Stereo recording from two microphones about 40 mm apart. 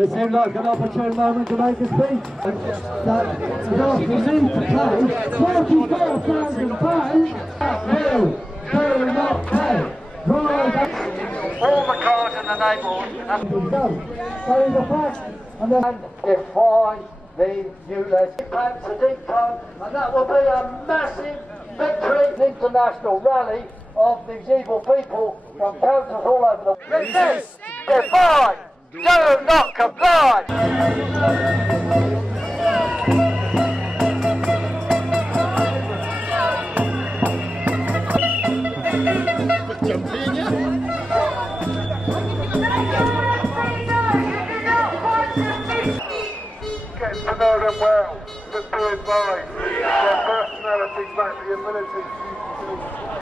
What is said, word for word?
It seemed like an opportune moment to make a speech. That is asking me to pay forty-four thousand pounds. Will do not pay. All the cars in the neighbourhood have been done. So the fact, and then defy the new legislation. Sadiq Khan, and that will be a massive victory, international rally of these evil people from councils all over the world. Resist, defy, do not comply. Get to know them well, but do advise their personalities, like the ability.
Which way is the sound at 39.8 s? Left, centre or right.
Centre.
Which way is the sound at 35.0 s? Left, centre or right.
Right.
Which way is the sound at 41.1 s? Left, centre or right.
Right.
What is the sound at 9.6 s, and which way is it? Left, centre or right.
Chatter, centre.